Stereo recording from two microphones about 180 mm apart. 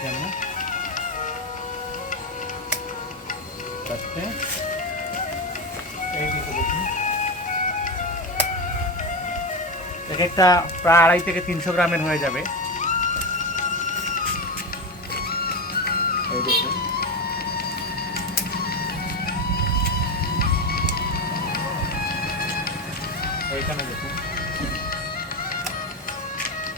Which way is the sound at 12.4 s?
45° left (ahead or behind).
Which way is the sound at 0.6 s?
50° left (ahead or behind).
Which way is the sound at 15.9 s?
60° left (ahead or behind).